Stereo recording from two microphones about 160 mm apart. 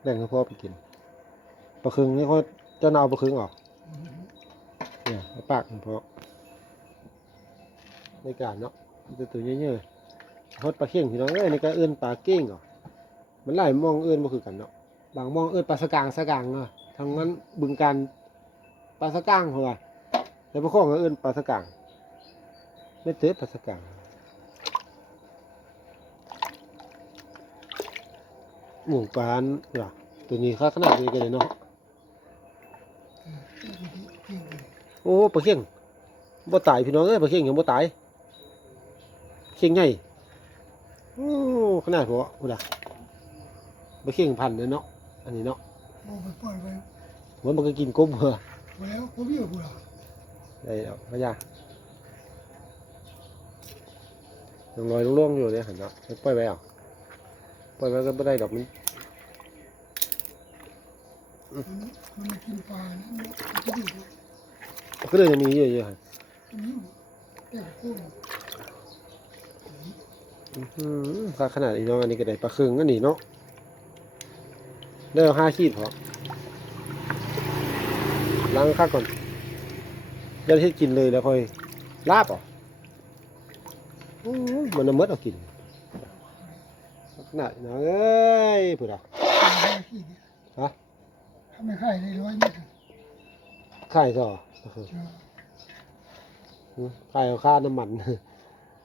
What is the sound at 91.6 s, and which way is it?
Speech, 70° left (ahead or behind).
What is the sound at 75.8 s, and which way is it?
Pour, 15° right (ahead or behind).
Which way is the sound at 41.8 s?
15° left (ahead or behind).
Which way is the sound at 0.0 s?
25° left (ahead or behind).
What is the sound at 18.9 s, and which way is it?
Speech, 40° left (ahead or behind).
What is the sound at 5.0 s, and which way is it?
Speech, 35° left (ahead or behind).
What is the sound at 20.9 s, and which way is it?
Speech, 30° left (ahead or behind).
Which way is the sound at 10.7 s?
5° right (ahead or behind).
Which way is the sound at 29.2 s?
25° left (ahead or behind).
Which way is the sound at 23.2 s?
35° left (ahead or behind).